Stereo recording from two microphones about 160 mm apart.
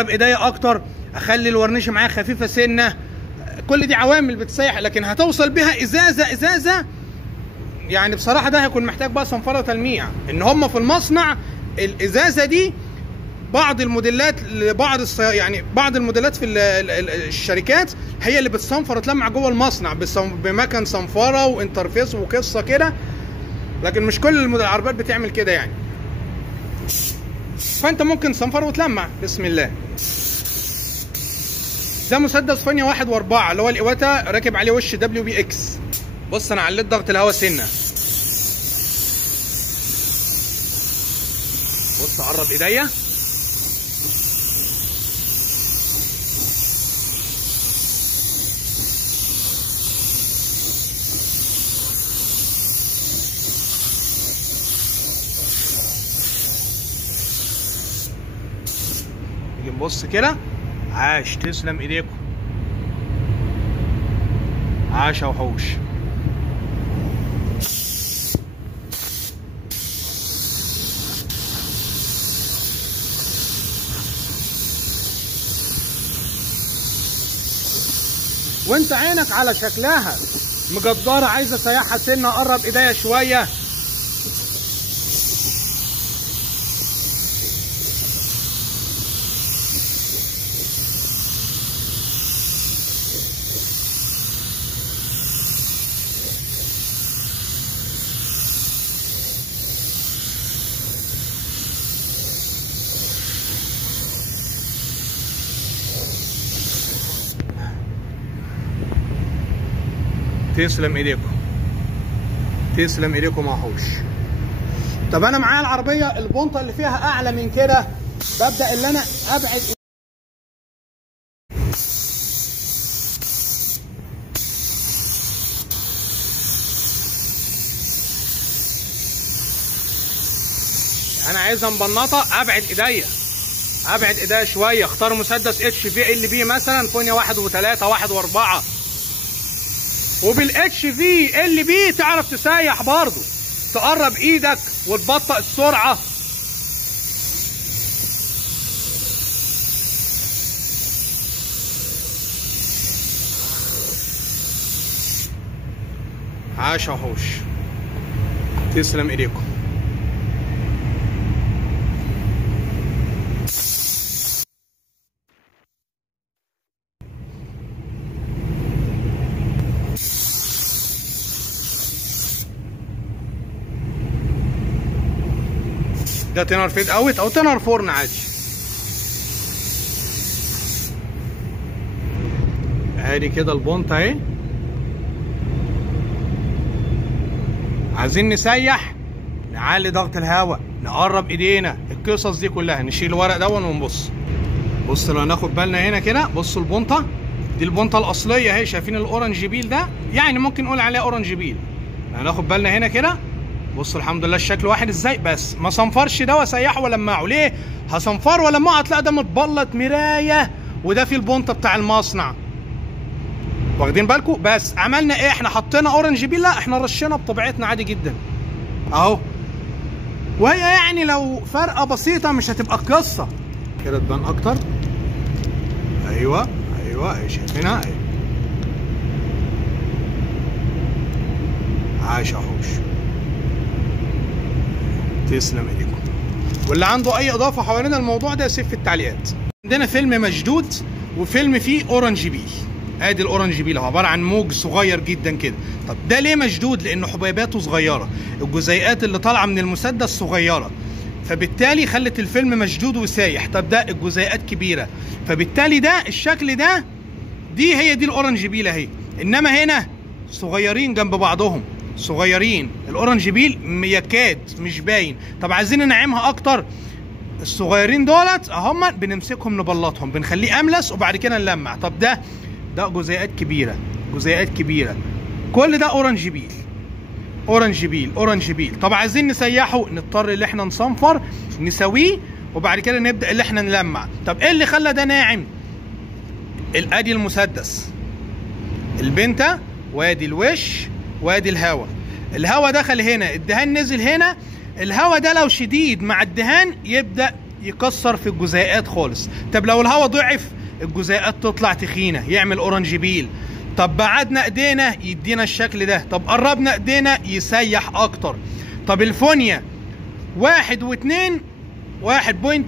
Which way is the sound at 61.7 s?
5° left (ahead or behind).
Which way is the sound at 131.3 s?
20° right (ahead or behind).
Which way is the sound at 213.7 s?
5° right (ahead or behind).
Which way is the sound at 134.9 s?
10° left (ahead or behind).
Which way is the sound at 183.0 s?
10° right (ahead or behind).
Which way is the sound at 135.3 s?
5° right (ahead or behind).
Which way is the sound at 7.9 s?
20° right (ahead or behind).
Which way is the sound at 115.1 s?
20° right (ahead or behind).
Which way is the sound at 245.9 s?
5° right (ahead or behind).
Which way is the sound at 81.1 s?
20° right (ahead or behind).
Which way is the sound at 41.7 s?
15° right (ahead or behind).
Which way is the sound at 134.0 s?
20° right (ahead or behind).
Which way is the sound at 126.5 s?
40° right (ahead or behind).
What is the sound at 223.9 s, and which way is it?
A man's voice, 5° right (ahead or behind).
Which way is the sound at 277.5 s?
10° right (ahead or behind).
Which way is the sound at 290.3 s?
5° right (ahead or behind).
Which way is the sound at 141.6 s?
Centre (ahead or behind).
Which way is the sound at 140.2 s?
15° right (ahead or behind).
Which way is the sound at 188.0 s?
10° right (ahead or behind).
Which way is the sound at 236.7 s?
Centre (ahead or behind).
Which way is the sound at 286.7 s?
5° right (ahead or behind).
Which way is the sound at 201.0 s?
Centre (ahead or behind).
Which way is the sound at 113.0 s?
15° right (ahead or behind).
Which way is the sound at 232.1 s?
Centre (ahead or behind).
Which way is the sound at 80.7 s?
5° right (ahead or behind).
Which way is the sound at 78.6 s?
20° right (ahead or behind).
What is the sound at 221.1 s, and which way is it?
Speech, 20° right (ahead or behind).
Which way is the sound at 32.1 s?
10° right (ahead or behind).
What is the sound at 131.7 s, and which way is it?
Speech, 10° right (ahead or behind).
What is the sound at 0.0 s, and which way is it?
A man's voice, 15° right (ahead or behind).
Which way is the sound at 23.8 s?
15° right (ahead or behind).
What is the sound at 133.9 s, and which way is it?
A man's voice, 20° right (ahead or behind).